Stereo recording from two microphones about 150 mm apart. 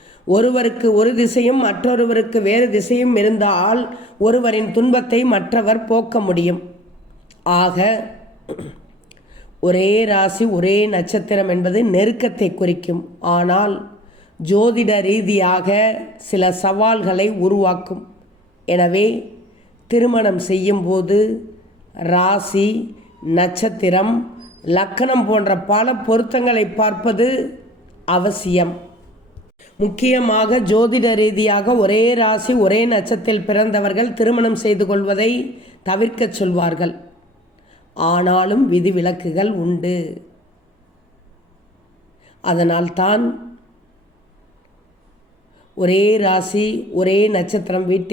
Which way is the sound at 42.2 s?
40° left (ahead or behind).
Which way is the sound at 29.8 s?
45° left (ahead or behind).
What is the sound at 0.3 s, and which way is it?
A man's voice, 40° left (ahead or behind).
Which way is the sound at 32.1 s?
35° left (ahead or behind).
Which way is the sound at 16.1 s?
40° left (ahead or behind).